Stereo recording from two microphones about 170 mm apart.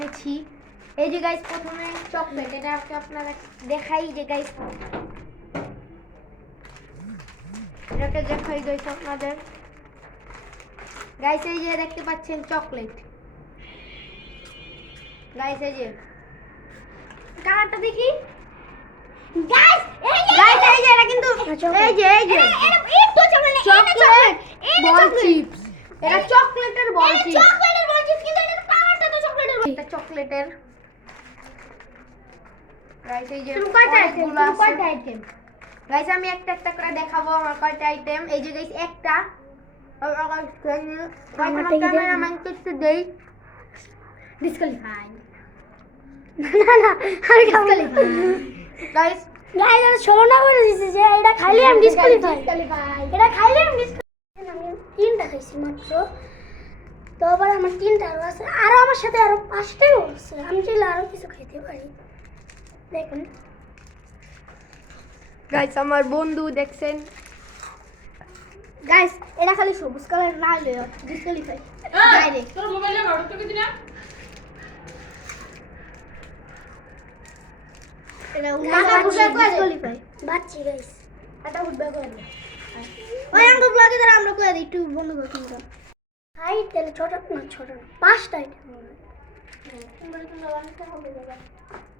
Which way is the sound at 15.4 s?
15° left (ahead or behind).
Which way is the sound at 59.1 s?
15° right (ahead or behind).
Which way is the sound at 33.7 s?
90° left.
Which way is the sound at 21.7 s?
15° right (ahead or behind).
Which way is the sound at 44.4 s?
90° left.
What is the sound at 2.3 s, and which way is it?
Speech, 15° left (ahead or behind).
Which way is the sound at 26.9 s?
35° left (ahead or behind).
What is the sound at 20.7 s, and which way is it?
A child's voice, 10° left (ahead or behind).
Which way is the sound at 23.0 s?
35° left (ahead or behind).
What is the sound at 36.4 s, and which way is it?
A woman's voice, 15° left (ahead or behind).